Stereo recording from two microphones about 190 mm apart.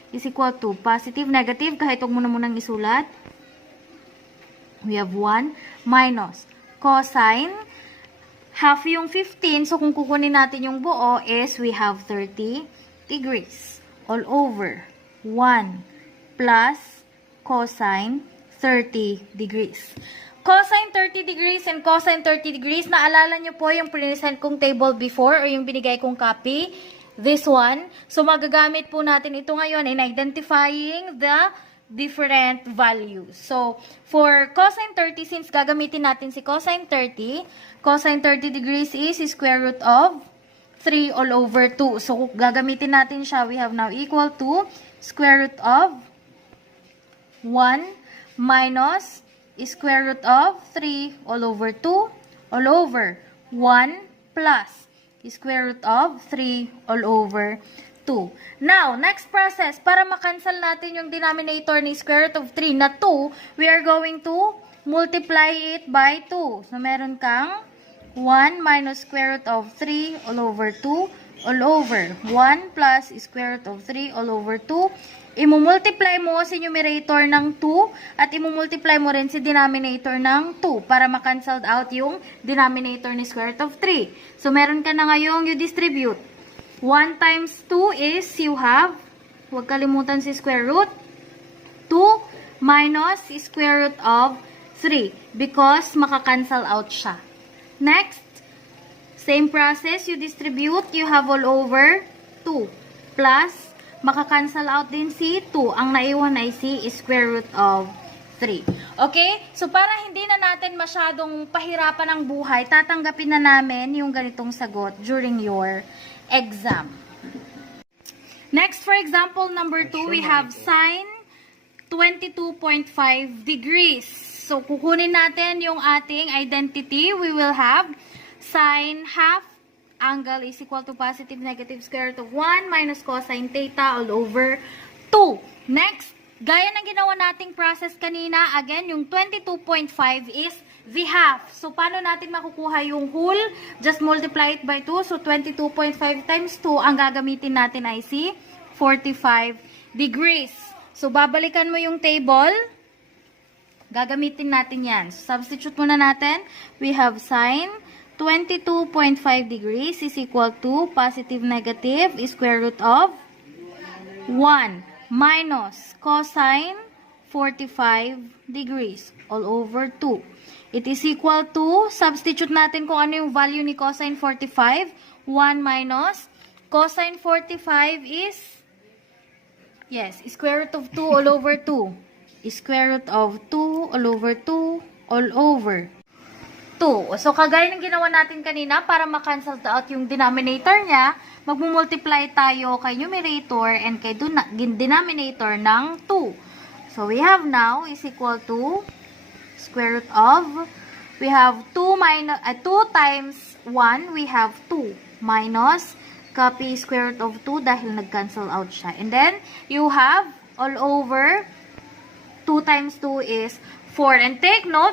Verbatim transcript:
is equal to positive, negative, kahit huwag mo na munang isulat. We have one minus cosine. Half yung fifteen, so kung kukunin natin yung buo is we have thirty degrees. All over one plus cosine thirty degrees. Cosine thirty degrees and cosine thirty degrees, naalala nyo po yung present kong table before or yung binigay kong copy, this one. So magagamit po natin ito ngayon in identifying the different values. So for cosine thirty, since gagamitin natin si cosine thirty, cosine thirty degrees is square root of three all over two. So gagamitin natin siya, we have now equal to square root of one minus square root of three all over two all over one plus square root of three all over two. Now, next process, para makancel natin yung denominator ni square root of three na two, we are going to multiply it by two. So, meron kang one minus square root of three all over two all over one plus square root of three all over two. Imumultiply mo si numerator ng two at imumultiply mo rin si denominator ng two para makancel out yung denominator ni square root of three. So, meron ka na ngayong you distribute. one times two is you have, huwag kalimutan si square root, two minus square root of three because makakancel out siya. Next, same process, you distribute, you have all over two plus makakancel out din si two. Ang naiwan ay si square root of three. Okay? So, para hindi na natin masyadong pahirapan ang buhay, tatanggapin na namin yung ganitong sagot during your exam. Next, for example, number two, we have sine twenty-two point five degrees. So, kukunin natin yung ating identity. We will have sine half angle is equal to positive negative square root of one minus cosine theta all over two. Next, gaya ng ginawa nating process kanina, again, yung twenty-two point five is the half. So, paano natin makukuha yung whole? Just multiply it by two. So, twenty-two point five times two, ang gagamitin natin ay si forty-five degrees. So, babalikan mo yung table. Gagamitin natin yan. So, substitute muna natin. We have sine twenty-two point five degrees is equal to positive negative square root of one minus cosine forty-five degrees all over two. It is equal to, substitute natin kung ano yung value ni cosine forty-five. one minus cosine forty-five is, yes, square root of two all over two. Square root of two all over two all over two. So, kagaya ng ginawa natin kanina, para makancel out yung denominator niya, magmumultiply tayo kay numerator and kay denominator ng two. So, we have now is equal to square root of, we have two minus, uh, two times one, we have two minus, copy square root of two dahil nag-cancel out siya. And then, you have all over two times two is four. And take note,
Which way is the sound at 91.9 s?
10° right (ahead or behind).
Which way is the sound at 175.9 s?
30° right (ahead or behind).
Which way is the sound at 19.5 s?
20° right (ahead or behind).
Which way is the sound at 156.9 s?
30° right (ahead or behind).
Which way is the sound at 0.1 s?
10° right (ahead or behind).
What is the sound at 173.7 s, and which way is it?
A woman's voice, 20° right (ahead or behind).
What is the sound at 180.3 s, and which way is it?
A woman's voice, 15° right (ahead or behind).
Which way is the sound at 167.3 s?
35° right (ahead or behind).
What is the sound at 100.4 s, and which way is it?
A woman's voice, 10° right (ahead or behind).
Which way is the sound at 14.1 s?
10° right (ahead or behind).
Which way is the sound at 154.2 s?
35° right (ahead or behind).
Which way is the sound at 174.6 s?
35° right (ahead or behind).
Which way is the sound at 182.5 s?
40° right (ahead or behind).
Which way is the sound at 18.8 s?
90° right.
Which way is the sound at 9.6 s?
20° right (ahead or behind).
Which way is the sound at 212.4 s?
15° right (ahead or behind).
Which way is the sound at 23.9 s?
20° right (ahead or behind).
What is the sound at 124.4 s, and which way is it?
A woman's voice, 20° right (ahead or behind).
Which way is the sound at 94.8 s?
10° right (ahead or behind).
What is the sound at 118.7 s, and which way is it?
A woman's voice, 45° right (ahead or behind).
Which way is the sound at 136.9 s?
30° right (ahead or behind).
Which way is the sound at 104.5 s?
10° right (ahead or behind).